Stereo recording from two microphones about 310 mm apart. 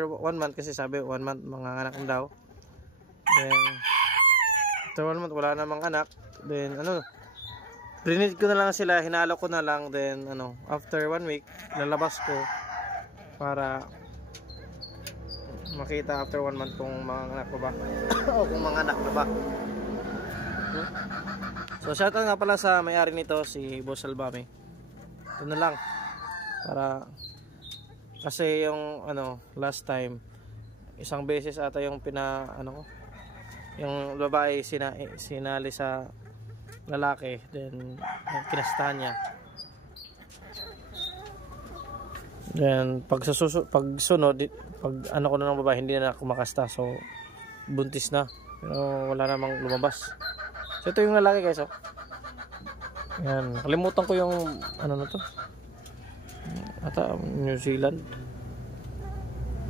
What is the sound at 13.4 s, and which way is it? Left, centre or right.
Speech, centre.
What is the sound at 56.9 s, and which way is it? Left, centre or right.
Speech, centre.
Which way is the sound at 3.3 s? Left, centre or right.
Right.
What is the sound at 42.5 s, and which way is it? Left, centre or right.
Speech, centre.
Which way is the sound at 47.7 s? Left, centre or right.
Centre.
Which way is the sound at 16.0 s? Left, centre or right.
Centre.